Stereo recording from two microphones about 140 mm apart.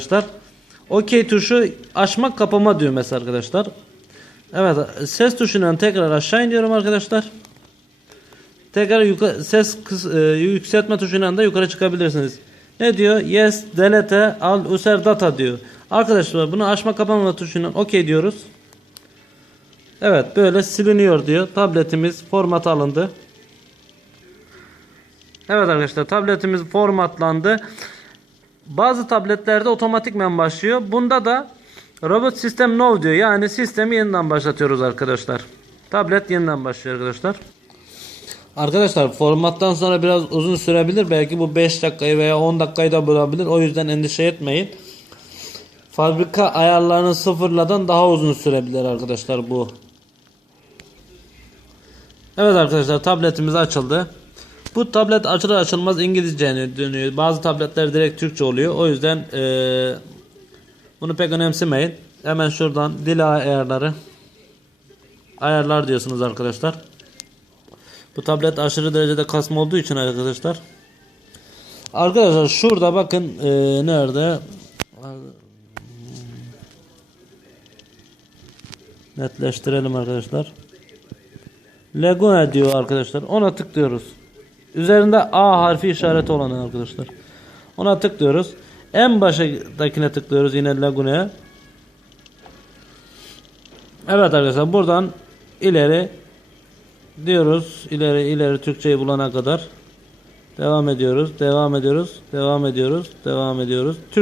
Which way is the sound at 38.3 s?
15° left (ahead or behind).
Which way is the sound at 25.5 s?
5° right (ahead or behind).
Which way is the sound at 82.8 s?
15° left (ahead or behind).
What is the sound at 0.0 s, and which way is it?
A man's voice, 5° right (ahead or behind).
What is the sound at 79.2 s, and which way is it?
A man's voice, 25° left (ahead or behind).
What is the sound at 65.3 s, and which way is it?
Speech, 10° left (ahead or behind).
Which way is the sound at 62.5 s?
10° left (ahead or behind).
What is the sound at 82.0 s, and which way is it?
A man's voice, 25° left (ahead or behind).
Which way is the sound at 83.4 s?
5° left (ahead or behind).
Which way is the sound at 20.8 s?
10° right (ahead or behind).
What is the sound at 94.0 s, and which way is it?
Speech, 15° left (ahead or behind).